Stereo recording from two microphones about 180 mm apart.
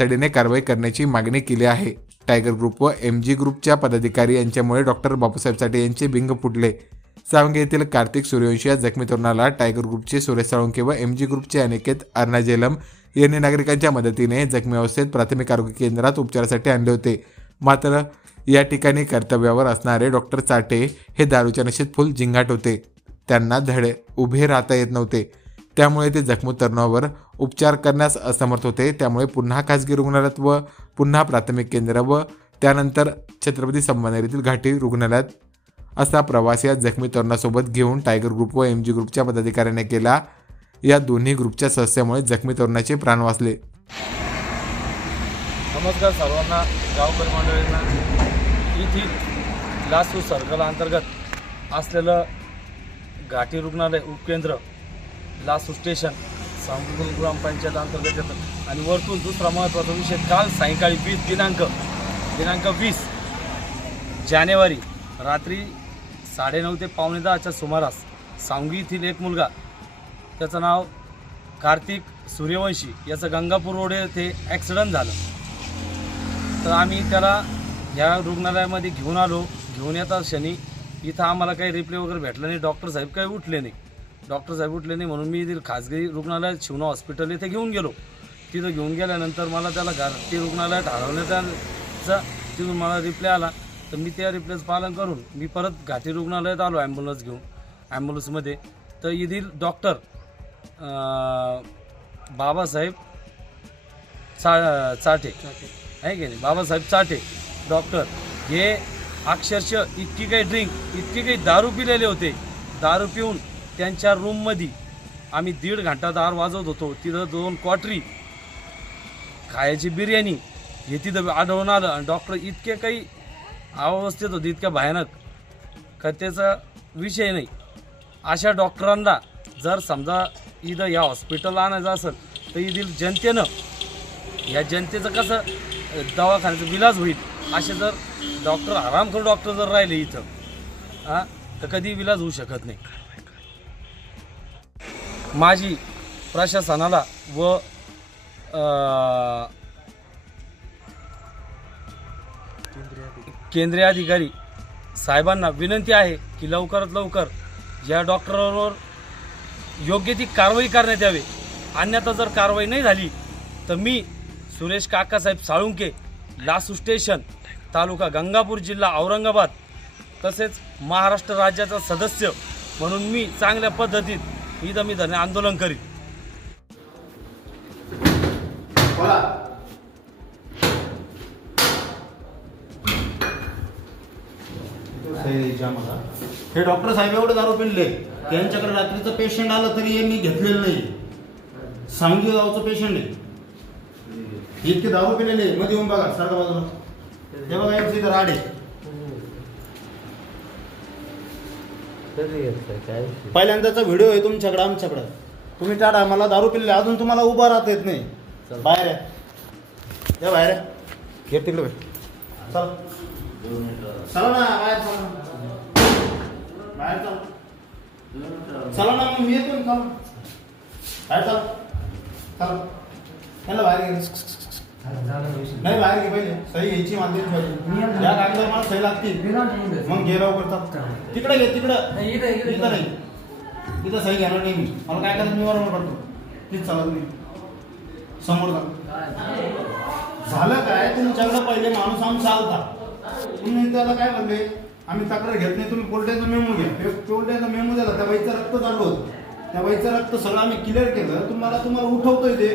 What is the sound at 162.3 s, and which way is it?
A man's voice, 5° right (ahead or behind).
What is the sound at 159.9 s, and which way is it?
Speech, 5° right (ahead or behind).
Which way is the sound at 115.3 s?
5° right (ahead or behind).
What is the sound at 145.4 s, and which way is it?
Speech, 5° right (ahead or behind).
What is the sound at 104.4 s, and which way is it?
A man's voice, 5° right (ahead or behind).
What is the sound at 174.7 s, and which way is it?
Speech, 25° right (ahead or behind).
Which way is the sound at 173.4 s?
Centre (ahead or behind).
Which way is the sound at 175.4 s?
5° right (ahead or behind).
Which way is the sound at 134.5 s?
5° right (ahead or behind).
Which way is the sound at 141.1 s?
5° right (ahead or behind).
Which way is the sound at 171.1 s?
25° right (ahead or behind).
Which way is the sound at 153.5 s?
5° right (ahead or behind).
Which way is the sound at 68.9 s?
10° right (ahead or behind).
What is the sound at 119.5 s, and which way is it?
A man's voice, 5° right (ahead or behind).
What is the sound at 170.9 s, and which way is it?
A man's voice, 5° right (ahead or behind).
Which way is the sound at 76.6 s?
5° right (ahead or behind).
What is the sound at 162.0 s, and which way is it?
Speech, 30° right (ahead or behind).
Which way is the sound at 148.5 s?
5° right (ahead or behind).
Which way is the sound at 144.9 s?
Centre (ahead or behind).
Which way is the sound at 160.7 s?
5° right (ahead or behind).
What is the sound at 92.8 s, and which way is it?
A man's voice, 5° right (ahead or behind).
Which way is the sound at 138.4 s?
10° right (ahead or behind).